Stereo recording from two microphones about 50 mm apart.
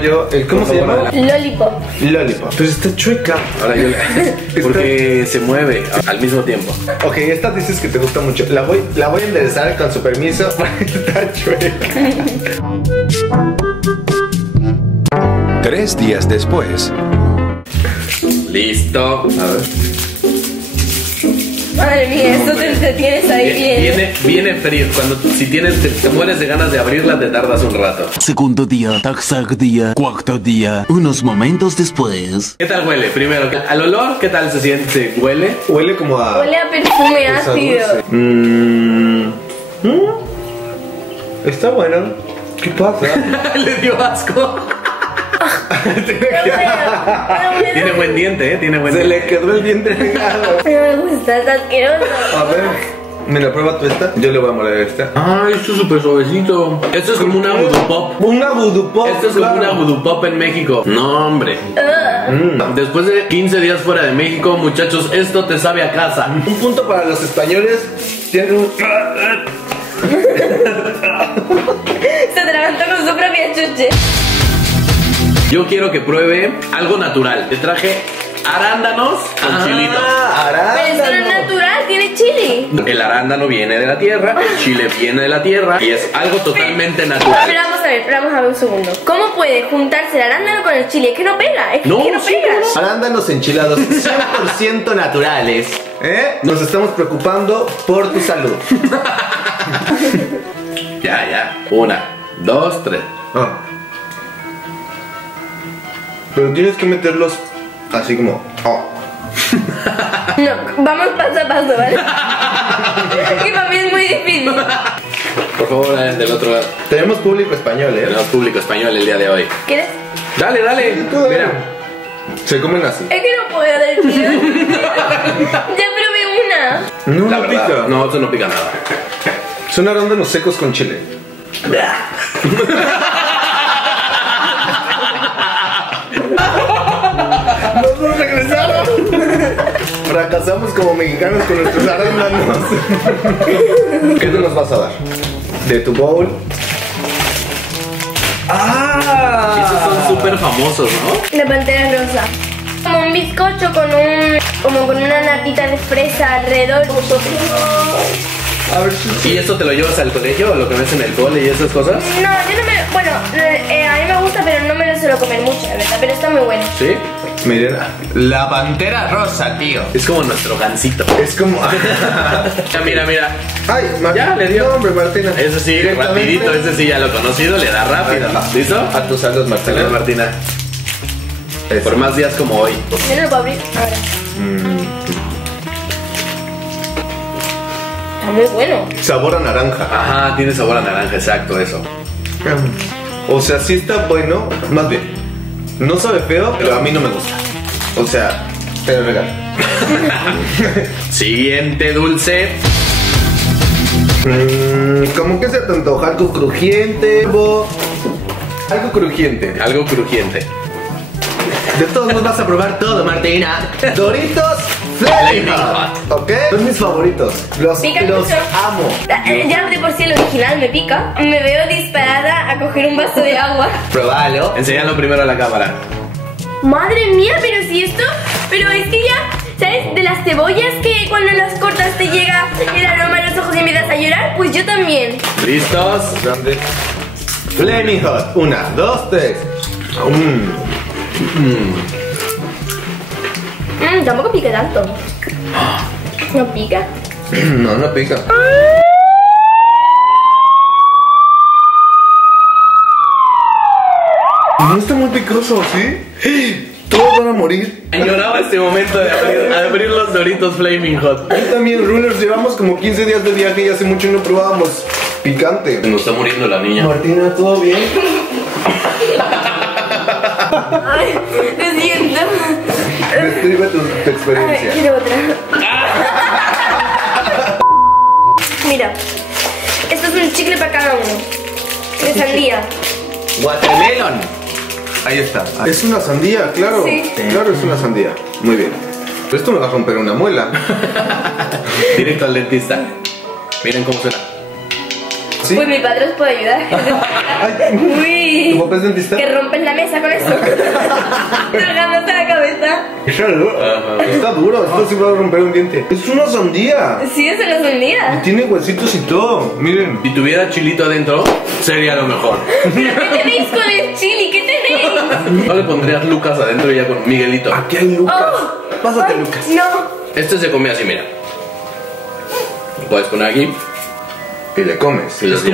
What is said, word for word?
Yo, ¿cómo se llama? Lollipop. Lollipop. Entonces está chueca. Ahora yo porque se mueve al mismo tiempo. Ok, esta dices que te gusta mucho. La voy, la voy a enderezar con su permiso. Está chueca. Tres días después. Listo. A ver. Madre mía, esto te entretienes ahí bien. Viene, viene frío. Cuando si tienes, te, te mueres de ganas de abrirla, te tardas un rato. Segundo día, tercer día, cuarto día, unos momentos después. ¿Qué tal huele? Primero, al olor, ¿qué tal se siente? ¿Huele? Huele como a... Huele a perfume ácido. Mmm... ¿Mm? Está bueno. ¿Qué pasa? Le dio asco. Tiene buen diente, eh. Tiene buen Se diente. le quedó el diente pegado. No me gusta, es asqueroso. A ver, mira, prueba tú esta. Yo le voy a moler esta. Ah, esto es súper suavecito. Esto es como una voodoo pop. Una voodoo pop. Esto es claro. como una voodoo pop en México. No, hombre. Uh. Mm. Después de quince días fuera de México, muchachos, esto te sabe a casa. Un punto para los españoles. Tienen un... Se atragantó con su propia chuche. Yo quiero que pruebe algo natural. Te traje arándanos con ah, chilito. Arándanos. Pero esto no es natural, tiene chile. El arándano viene de la tierra, el chile viene de la tierra y es algo totalmente natural. Pero vamos a ver, pero vamos a ver un segundo. ¿Cómo puede juntarse el arándano con el chile? Es que no pega, es que no, que no sí, pega. No. Arándanos enchilados cien por ciento naturales. ¿Eh? Nos estamos preocupando por tu salud. Ya, ya. Una, dos, tres. Ah. Pero tienes que meterlos así como... Oh. No, vamos paso a paso, ¿vale? Que para mí es muy difícil. Por favor, del otro lado. Tenemos público español, ¿eh? Tenemos público español el día de hoy. ¿Quieres? Dale, dale. Sí, mira. Se comen así. Es que no puedo del tío. Ya probé una. No, La no verdad, pica. No, eso no pica nada. Son arándanos secos con chile. Nosotros regresamos. Fracasamos como mexicanos con nuestros arándanos. ¿Qué te nos vas a dar? De tu bowl. ¡Ah! Esos son súper famosos, ¿no? La pantera rosa. Como un bizcocho con un... Como con una natita de fresa alrededor. A ver si... ¿Y eso te lo llevas al colegio o lo que ves en el cole y esas cosas? No, yo no me... Bueno, eh, a mí me gusta, pero no me lo suelo comer mucho, la verdad. Pero está muy bueno. ¿Sí? Miren, la pantera rosa, tío. Es como nuestro gansito. Es como... Mira, mira. Ay, Martina. Ya, le dio. No, hombre, Martina. Ese sí, rapidito, ese sí ya lo conocido, le da rápido. ¿Listo? A tus salud, Martina. Martina. Eso. Por más días como hoy. Yo no lo puedo abrir ahora. Mm. Está muy bueno. Sabor a naranja. Ajá, tiene sabor a naranja, exacto, eso. O sea, sí está bueno. Más bien, no sabe feo, pero a mí no me gusta. O sea, pero regalo. Siguiente dulce. Mm, como que se te antoja algo crujiente. Algo crujiente. Algo crujiente. De todos modos vas a probar todo, Martina. Doritos Flaming Hot. ¿Ok? Son mis favoritos. Los, los amo. Ya de por sí el original me pica. Me veo disparada a coger un vaso de agua. Probalo. Enséñalo primero a la cámara. Madre mía, pero si esto... Pero es que ya... ¿Sabes? De las cebollas que cuando las cortas te llega el aroma a los ojos y empiezas a llorar. Pues yo también. ¿Listos? ¿Dónde? Flaming Hot. Una, dos, tres. Mm. Mm. Mm, tampoco pica tanto. No pica. No, no pica. No está muy picoso, ¿sí? Todos van a morir. Añoraba este momento de abrir, abrir los Doritos Flaming Hot. Yo también, Rulers, llevamos como quince días de viaje y hace mucho no probábamos picante. Nos está muriendo la niña. Martina, ¿todo bien? Ay, lo siento. Describe tu, tu experiencia. Ay, quiero otra. Mira, esto es un chicle para cada uno. De sandía. Watermelon. Ahí está. Es una sandía, claro. Sí. Claro, es una sandía. Muy bien. Esto me va a romper una muela. Directo al dentista. Miren cómo suena. ¿Sí? Pues mi padre os puede ayudar. Ay, uy. ¿Tu papá es dentista? Que rompes la mesa con eso. Tragándote la cabeza. Uh-huh. Está duro, esto sí va a romper un diente. Es una sandía. Sí, es una sandía. Y tiene huesitos y todo, miren. Si tuviera chilito adentro, sería lo mejor. ¿Pero qué tenéis con el chili? ¿Qué tenéis? No le pondrías Lucas adentro y ya con Miguelito. Aquí hay Lucas. Oh. Pásate, ay, Lucas. No. Este se come así, mira. Lo puedes poner aquí. Y le comes. Y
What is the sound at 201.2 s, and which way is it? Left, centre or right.
Speech, left.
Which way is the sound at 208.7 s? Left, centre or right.
Centre.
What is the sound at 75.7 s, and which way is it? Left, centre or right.
Speech, left.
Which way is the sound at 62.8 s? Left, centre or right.
Centre.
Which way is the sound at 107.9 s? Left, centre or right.
Centre.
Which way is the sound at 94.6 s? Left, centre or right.
Centre.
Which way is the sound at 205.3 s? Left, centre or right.
Right.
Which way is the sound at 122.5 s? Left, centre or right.
Right.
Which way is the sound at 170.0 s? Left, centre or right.
Centre.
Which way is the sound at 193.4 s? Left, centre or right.
Centre.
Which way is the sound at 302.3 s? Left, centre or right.
Centre.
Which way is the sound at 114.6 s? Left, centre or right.
Centre.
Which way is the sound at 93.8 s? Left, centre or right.
Centre.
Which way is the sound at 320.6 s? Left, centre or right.
Left.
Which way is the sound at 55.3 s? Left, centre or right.
Centre.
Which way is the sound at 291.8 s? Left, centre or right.
Centre.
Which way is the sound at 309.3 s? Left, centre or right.
Centre.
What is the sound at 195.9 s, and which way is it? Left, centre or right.
Speech, centre.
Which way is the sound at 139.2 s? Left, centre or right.
Centre.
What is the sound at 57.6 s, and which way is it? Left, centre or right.
A woman's voice, centre.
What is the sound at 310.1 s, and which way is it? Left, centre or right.
A man's voice, centre.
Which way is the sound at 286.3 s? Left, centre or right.
Centre.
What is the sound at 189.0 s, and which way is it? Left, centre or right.
Speech, centre.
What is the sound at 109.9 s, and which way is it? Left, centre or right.
Chuckle, centre.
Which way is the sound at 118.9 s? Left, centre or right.
Left.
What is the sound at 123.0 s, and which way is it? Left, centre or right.
A woman's voice, centre.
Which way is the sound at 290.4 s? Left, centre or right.
Centre.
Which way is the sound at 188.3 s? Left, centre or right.
Centre.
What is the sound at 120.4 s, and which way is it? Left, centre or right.
Speech, centre.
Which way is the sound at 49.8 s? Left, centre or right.
Left.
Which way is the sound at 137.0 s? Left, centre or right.
Left.